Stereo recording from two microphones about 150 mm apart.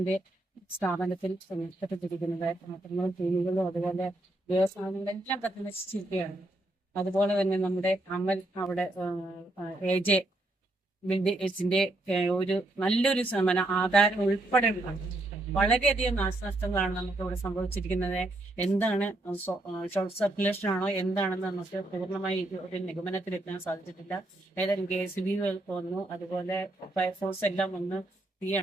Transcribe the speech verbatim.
ന്റെ സ്ഥാപനത്തിൽ ഏർപ്പെട്ടിരിക്കുന്നത് പാത്രങ്ങളും തുണികളും അതുപോലെ വ്യവസായങ്ങളെല്ലാം കത്തിനശിച്ചിരിക്കുകയാണ്. അതുപോലെ തന്നെ നമ്മുടെ അമൽ അവിടെ എ ജെ ബിൽഡിന്റെ ഒരു നല്ലൊരു ശമനം ആധാരം ഉൾപ്പെടെ വളരെയധികം നാശനഷ്ടങ്ങളാണ് നമുക്ക് ഇവിടെ സംഭവിച്ചിരിക്കുന്നത്. എന്താണ് ഷോർട്ട് സർക്കുലേഷൻ ആണോ എന്താണെന്ന് നമുക്ക് പൂർണ്ണമായി ഒരു നിഗമനത്തിലെത്താൻ സാധിച്ചിട്ടില്ല. ഏതായാലും കെ എസ് ബി വന്നു, അതുപോലെ ഫയർഫോഴ്സ് എല്ലാം വന്ന് തീയാണ്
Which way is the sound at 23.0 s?
10° left (ahead or behind).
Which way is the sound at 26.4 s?
15° left (ahead or behind).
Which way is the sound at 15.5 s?
10° left (ahead or behind).